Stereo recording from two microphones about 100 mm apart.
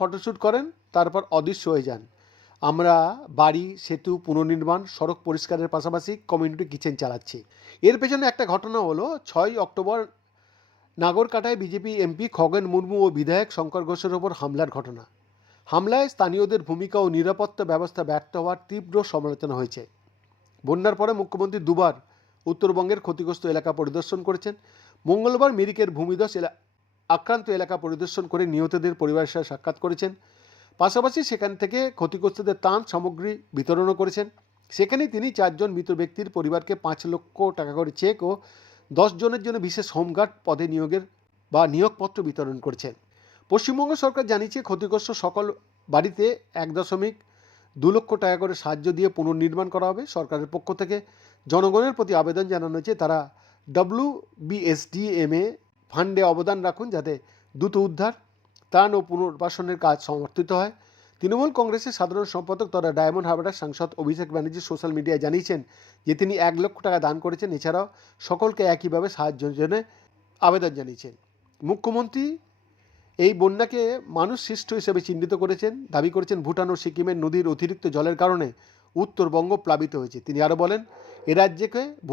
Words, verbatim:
Photoshoot করেন, তারপর অদৃশ্য হয়ে যান। আমরা বাড়ি, সেতু পুনর্নির্মাণ, সড়ক পরিষ্কারের পাশাপাশি কমিউনিটি কিচেন চালাচ্ছি। এর পেছনে একটা ঘটনা হলো ছয়ই October নাগরকাটায় BJP MP Khagen Murmu ও বিধায়ক শঙ্কর ঘোষের ওপর হামলার ঘটনা। হামলায় স্থানীয়দের ভূমিকা ও নিরাপত্তা ব্যবস্থা ব্যর্থ হওয়ার তীব্র সমালোচনা হয়েছে। বন্যার পরে মুখ্যমন্ত্রী দুবার উত্তরবঙ্গের ক্ষতিগ্রস্ত এলাকা পরিদর্শন করেছেন। মঙ্গলবার মিরিকের ভূমিধস আক্রান্ত এলাকা পরিদর্শন করে নিহতদের পরিবারের সাথে সাক্ষাৎ করেছেন। পাশাপাশি সেখান থেকে ক্ষতিগ্রস্তদের ত্রাণ সামগ্রী বিতরণও করেছেন। সেখানে তিনি চারজন মৃত ব্যক্তির পরিবারকে পাঁচ লক্ষ টাকা করে চেক ও দশ জনের জন্য বিশেষ হোমগার্ড পদে নিয়োগের বা নিয়োগপত্র বিতরণ করেছেন। পশ্চিমবঙ্গ সরকার জানিয়েছে ক্ষতিগ্রস্ত সকল বাড়িতে এক দশমিক দু লক্ষ টাকা করে সাহায্য দিয়ে পুনর্নির্মাণ করা হবে। সরকারের পক্ষ থেকে জনগণের প্রতি আবেদন জানানো হয়েছে তারা W B S D M A ফান্ডে অবদান রাখুন, যাতে দ্রুত উদ্ধার, ত্রাণ ও পুনর্বাসনের কাজ সমর্থিত হয়। তৃণমূল কংগ্রেসের সাধারণ সম্পাদক তথা ডায়মন্ড হারবারের সাংসদ অভিষেক ব্যানার্জি সোশ্যাল মিডিয়ায় জানিয়েছেন যে তিনি এক লক্ষ টাকা দান করেছেন। এছাড়াও সকলকে একইভাবে সাহায্যের জন্য আবেদন জানিয়েছেন। মুখ্যমন্ত্রী এই বন্যাকে মানুষ সৃষ্ট হিসেবে চিহ্নিত করেছেন। দাবি করেছেন ভুটান ও সিকিমের নদীর অতিরিক্ত জলের কারণে উত্তরবঙ্গ প্লাবিত হয়েছে। তিনি আরও বলেন, এ রাজ্যকে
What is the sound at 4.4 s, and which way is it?
Speech, 70° left (ahead or behind).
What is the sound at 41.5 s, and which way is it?
Speech, 75° left (ahead or behind).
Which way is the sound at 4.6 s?
50° left (ahead or behind).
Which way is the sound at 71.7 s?
35° left (ahead or behind).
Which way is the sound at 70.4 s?
60° left (ahead or behind).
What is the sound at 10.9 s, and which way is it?
Speech, 55° left (ahead or behind).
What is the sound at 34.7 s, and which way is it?
Speech, 55° left (ahead or behind).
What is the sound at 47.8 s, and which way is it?
Speech, 55° left (ahead or behind).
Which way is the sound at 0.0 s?
50° left (ahead or behind).